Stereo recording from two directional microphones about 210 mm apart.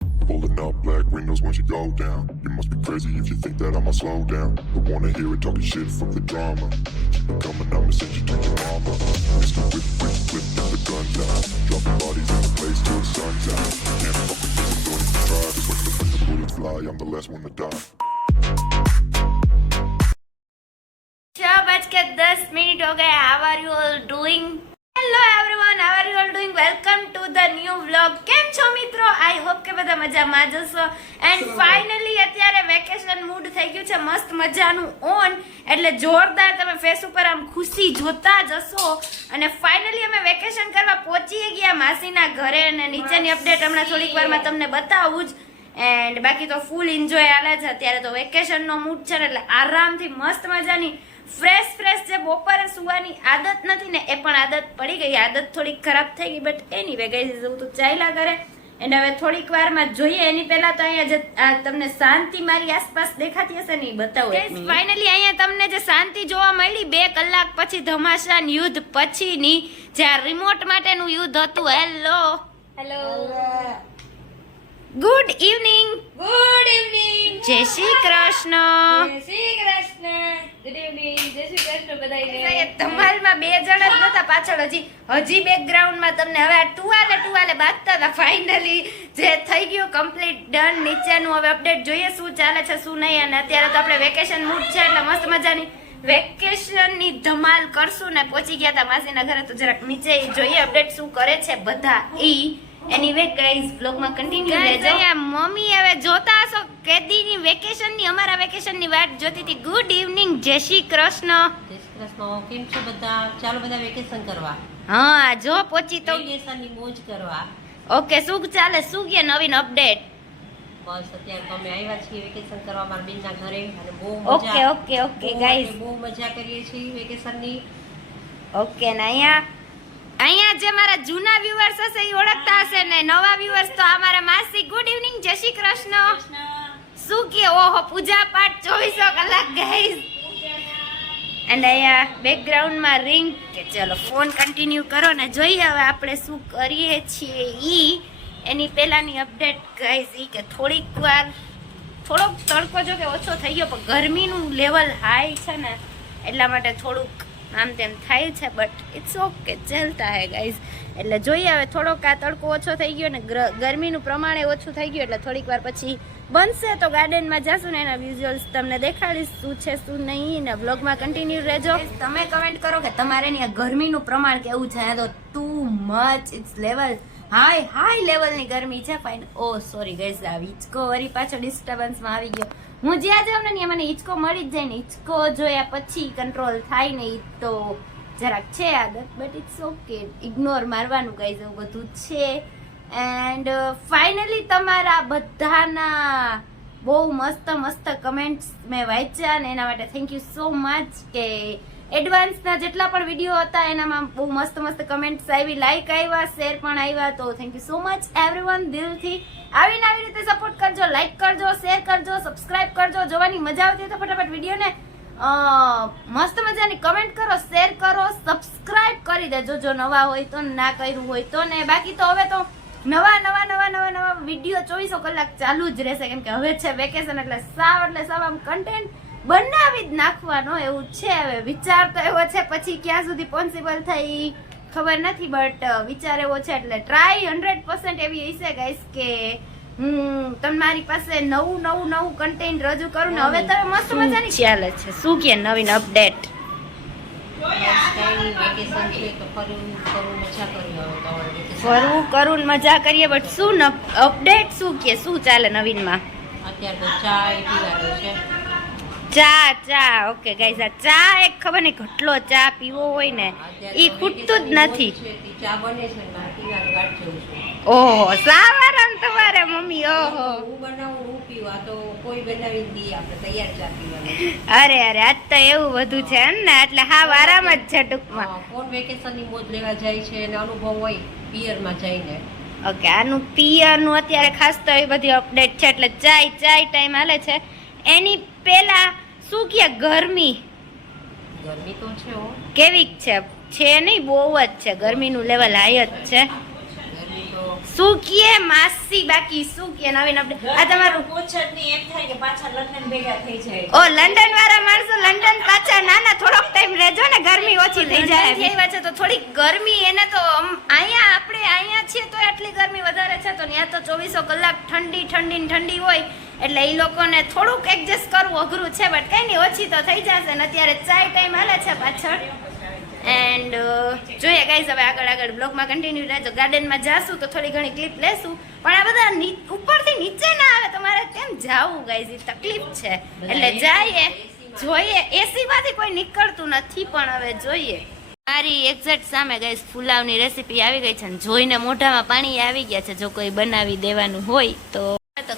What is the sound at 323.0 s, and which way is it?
Female singing, centre (ahead or behind).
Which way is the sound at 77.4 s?
Centre (ahead or behind).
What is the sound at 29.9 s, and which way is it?
A woman's voice, 5° right (ahead or behind).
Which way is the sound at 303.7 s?
5° right (ahead or behind).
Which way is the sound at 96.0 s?
10° right (ahead or behind).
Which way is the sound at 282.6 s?
10° right (ahead or behind).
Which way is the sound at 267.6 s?
5° right (ahead or behind).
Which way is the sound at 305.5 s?
Centre (ahead or behind).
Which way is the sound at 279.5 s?
5° right (ahead or behind).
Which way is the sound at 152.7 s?
10° right (ahead or behind).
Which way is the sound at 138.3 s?
Centre (ahead or behind).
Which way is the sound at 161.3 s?
10° right (ahead or behind).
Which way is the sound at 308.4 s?
Centre (ahead or behind).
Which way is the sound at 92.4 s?
5° right (ahead or behind).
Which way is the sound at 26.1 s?
Centre (ahead or behind).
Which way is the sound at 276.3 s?
5° right (ahead or behind).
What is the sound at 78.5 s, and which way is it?
Speech, 25° left (ahead or behind).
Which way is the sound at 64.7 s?
Centre (ahead or behind).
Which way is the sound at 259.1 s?
5° right (ahead or behind).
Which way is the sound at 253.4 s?
5° right (ahead or behind).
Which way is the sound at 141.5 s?
5° right (ahead or behind).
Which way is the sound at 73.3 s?
30° right (ahead or behind).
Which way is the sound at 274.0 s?
5° right (ahead or behind).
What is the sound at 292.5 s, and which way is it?
A woman's voice, 10° right (ahead or behind).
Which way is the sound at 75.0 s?
Centre (ahead or behind).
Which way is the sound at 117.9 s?
5° right (ahead or behind).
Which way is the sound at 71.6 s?
Centre (ahead or behind).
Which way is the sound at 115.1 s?
5° right (ahead or behind).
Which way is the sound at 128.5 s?
10° right (ahead or behind).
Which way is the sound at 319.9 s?
15° left (ahead or behind).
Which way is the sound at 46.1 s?
5° right (ahead or behind).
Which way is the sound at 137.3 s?
5° left (ahead or behind).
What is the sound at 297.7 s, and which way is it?
A woman's voice, 5° right (ahead or behind).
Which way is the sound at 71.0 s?
25° left (ahead or behind).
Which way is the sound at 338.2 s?
Centre (ahead or behind).